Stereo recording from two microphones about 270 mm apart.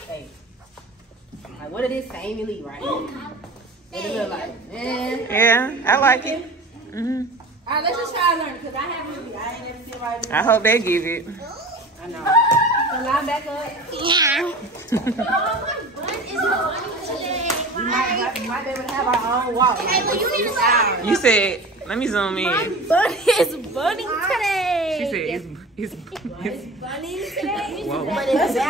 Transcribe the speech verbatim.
Hey. Like, what it is to Amy Lee, right? What it look like? Man. Yeah, I like it. Mm-hmm. All right, let's just try to learn it, because I haven't really, I ain't never seen right. I hope they give it. I know. So line back up. Yeah. Oh, my butt is funny today. We might, we might be able to have our own walk. Hey, well, you need to start. You said, let me zoom in. My butt is bunny today. She said, it's, it's, it's, it's bunny today. Whoa.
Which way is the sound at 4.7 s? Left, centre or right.
Centre.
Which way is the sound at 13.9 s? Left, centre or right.
Centre.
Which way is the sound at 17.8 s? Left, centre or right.
Right.